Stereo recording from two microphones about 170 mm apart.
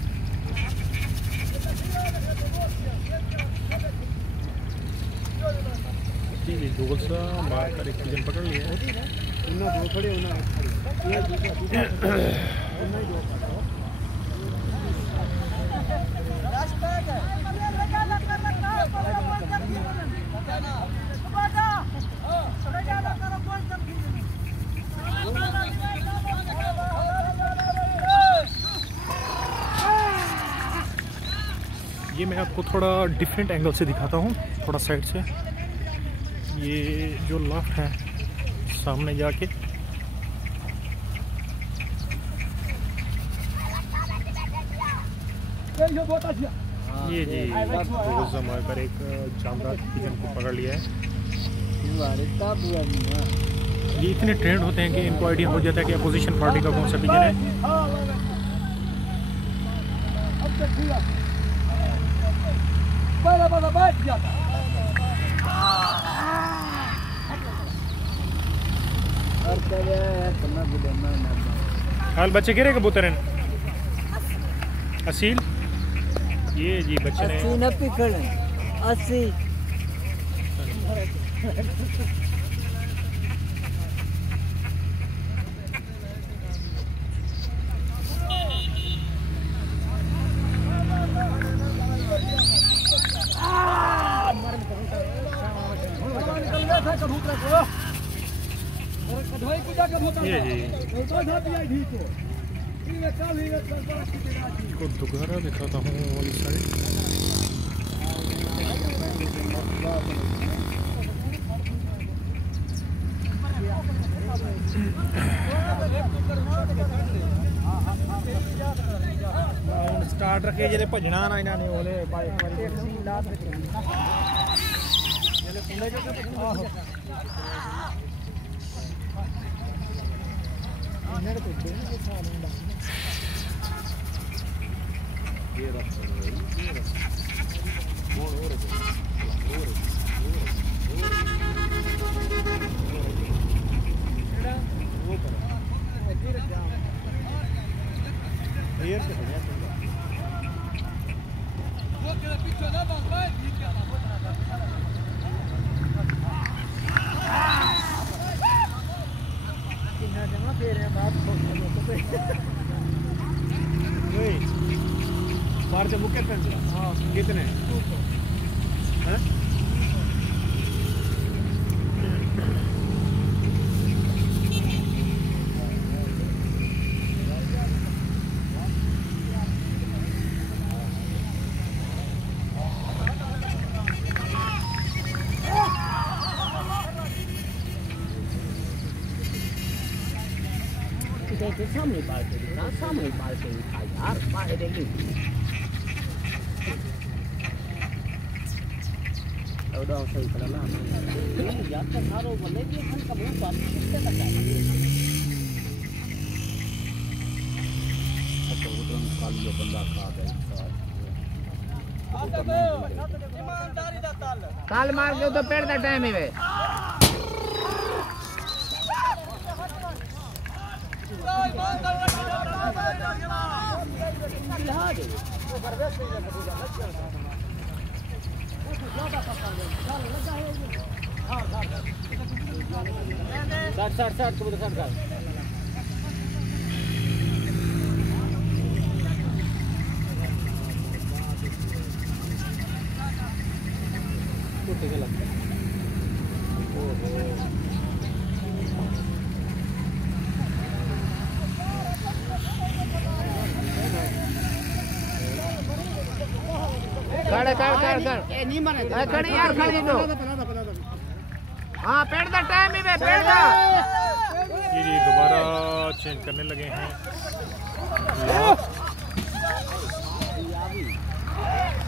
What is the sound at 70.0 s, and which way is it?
Speech, 15° left (ahead or behind).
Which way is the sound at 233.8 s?
30° right (ahead or behind).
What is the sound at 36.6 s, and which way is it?
Speech, 5° right (ahead or behind).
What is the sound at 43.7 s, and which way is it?
Vehicle, 60° right (ahead or behind).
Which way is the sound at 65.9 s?
10° left (ahead or behind).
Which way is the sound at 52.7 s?
45° left (ahead or behind).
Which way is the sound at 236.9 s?
70° left (ahead or behind).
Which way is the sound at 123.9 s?
55° left (ahead or behind).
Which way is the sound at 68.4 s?
25° right (ahead or behind).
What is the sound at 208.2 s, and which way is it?
Vehicle, 25° left (ahead or behind).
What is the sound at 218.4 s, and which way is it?
Dog, centre (ahead or behind).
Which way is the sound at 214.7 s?
5° right (ahead or behind).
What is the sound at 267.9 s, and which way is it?
Speech, 20° right (ahead or behind).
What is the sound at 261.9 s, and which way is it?
Speech, centre (ahead or behind).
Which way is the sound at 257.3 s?
5° right (ahead or behind).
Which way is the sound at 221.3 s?
5° left (ahead or behind).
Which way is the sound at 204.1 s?
75° left (ahead or behind).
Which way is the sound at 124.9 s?
30° left (ahead or behind).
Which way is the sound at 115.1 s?
Centre (ahead or behind).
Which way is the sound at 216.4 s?
10° left (ahead or behind).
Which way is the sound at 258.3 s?
45° right (ahead or behind).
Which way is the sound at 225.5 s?
10° left (ahead or behind).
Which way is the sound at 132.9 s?
5° right (ahead or behind).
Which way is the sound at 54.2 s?
Centre (ahead or behind).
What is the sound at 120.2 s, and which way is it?
Speech, 55° right (ahead or behind).